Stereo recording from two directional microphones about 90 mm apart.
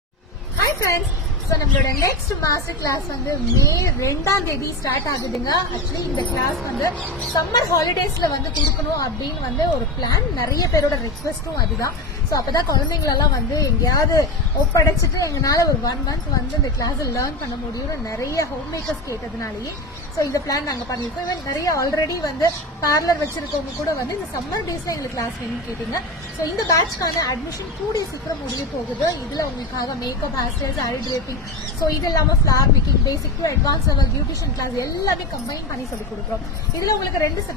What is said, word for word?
Hi friends, so நம்மளோட next master class வந்து மே ரெண்டாம் தேதி ஸ்டார்ட் ஆகுதுங்க. ஆக்சுவலி இந்த கிளாஸ் வந்து சம்மர் ஹாலிடேஸ்ல வந்து கொடுக்கணும் அப்படின்னு வந்து ஒரு பிளான். நிறைய பேரோட ரெக்வெஸ்ட்டும் அதுதான். ஸோ அப்பதான் குழந்தைங்களெல்லாம் வந்து எங்கேயாவது ஒப்படைச்சிட்டு எங்களால ஒரு ஒன் மந்த் வந்து இந்த கிளாஸ் லேர்ன் பண்ண முடியும்னு நிறைய ஹோம் மேக்கர்ஸ் கேட்டதுனாலேயே ஸோ இந்த பிளான் நாங்கள் பண்ணியிருக்கோம். இவன் நிறைய ஆல்ரெடி வந்து பார்லர் வச்சிருக்கவங்க கூட வந்து இந்த சம்மர் டேஸ்ல எங்களுக்கு கிளாஸ் வேணும்னு கேட்டீங்க. ஸோ இந்த பேட்ச்க்கான அட்மிஷன் கூடிய சீக்கிரம் முடிய போகுது. இதுல உங்களுக்காக மேக்கப், ஹேர் ஸ்டைல்ஸ், ஐ டிரேப்பிங், ஸோ இது இல்லாம flower making, basic to advance level beautician class எல்லாமே கம்பைன் பண்ணி சொல்லி கொடுக்குறோம். இதுல உங்களுக்கு ரெண்டு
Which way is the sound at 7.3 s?
45° left (ahead or behind).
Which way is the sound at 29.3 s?
45° left (ahead or behind).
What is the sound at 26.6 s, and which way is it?
A woman's voice, 45° left (ahead or behind).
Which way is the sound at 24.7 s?
40° left (ahead or behind).